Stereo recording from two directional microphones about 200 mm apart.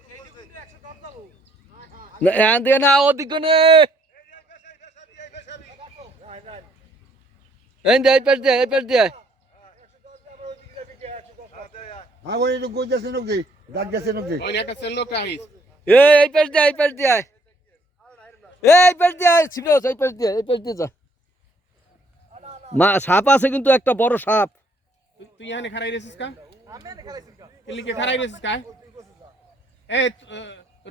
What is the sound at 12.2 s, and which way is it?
A man's voice, 55° right (ahead or behind).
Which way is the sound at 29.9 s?
65° left (ahead or behind).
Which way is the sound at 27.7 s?
65° left (ahead or behind).